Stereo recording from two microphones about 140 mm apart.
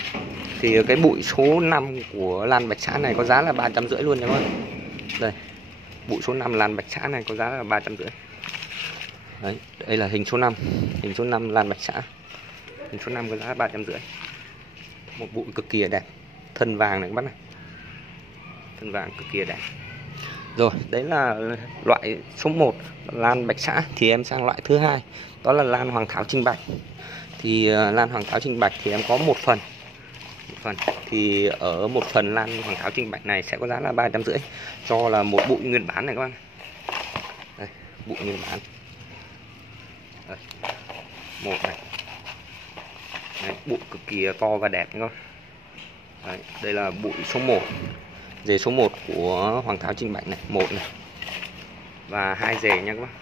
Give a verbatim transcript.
Thì cái bụi số năm của lan bạch xã này có giá là ba trăm rưỡi luôn nha các bạn. Đây, bụi số năm lan bạch xã này có giá là ba trăm rưỡi. Đấy, đây là hình số năm, hình số năm lan bạch xã. Hình số năm có giá ba trăm rưỡi. Một bụi cực kỳ đẹp, thân vàng này các bác này, thân vàng cực kỳ đẹp. Rồi, đấy là loại số một lan bạch xã. Thì em sang loại thứ hai, đó là lan hoàng thảo trinh bạch. Thì uh, lan hoàng thảo trinh bạch thì em có một phần. Một phần thì ở một phần lan hoàng thảo trinh bạch này sẽ có giá là ba trăm rưỡi, cho là một bụi nguyên bản này các bạn. Đây, bụi nguyên bản. Đây, một này. Đấy, bụi cực kỳ to và đẹp các bạn. Đấy, đây là bụi số một, rễ số một của hoàng thảo trinh bạch này, một này và hai rễ nha các bác.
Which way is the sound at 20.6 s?
45° right (ahead or behind).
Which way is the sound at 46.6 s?
10° right (ahead or behind).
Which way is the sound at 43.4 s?
10° right (ahead or behind).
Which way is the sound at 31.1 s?
25° right (ahead or behind).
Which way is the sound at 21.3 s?
10° right (ahead or behind).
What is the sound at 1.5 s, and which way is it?
Speech, 10° right (ahead or behind).